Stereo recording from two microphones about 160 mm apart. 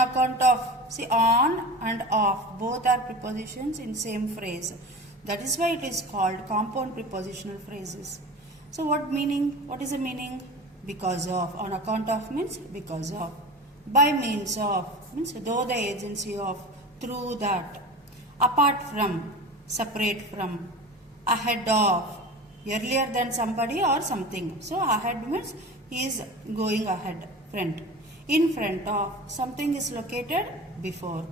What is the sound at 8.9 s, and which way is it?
A woman's voice, 50° right (ahead or behind).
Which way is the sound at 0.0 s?
50° right (ahead or behind).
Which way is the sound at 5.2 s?
50° right (ahead or behind).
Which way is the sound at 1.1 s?
50° right (ahead or behind).